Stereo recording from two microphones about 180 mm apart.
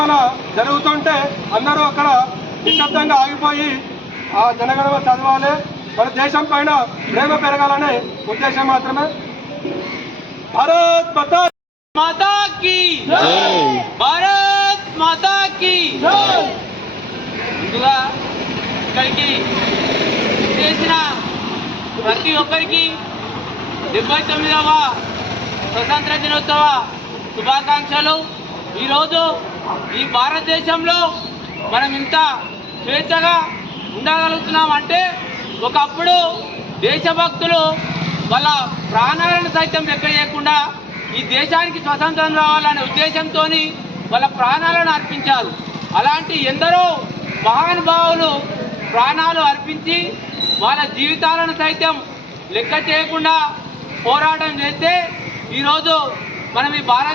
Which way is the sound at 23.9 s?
5° right (ahead or behind).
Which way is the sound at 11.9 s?
Centre (ahead or behind).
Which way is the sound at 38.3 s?
Centre (ahead or behind).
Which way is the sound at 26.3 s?
Centre (ahead or behind).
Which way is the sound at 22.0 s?
5° right (ahead or behind).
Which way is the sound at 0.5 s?
10° right (ahead or behind).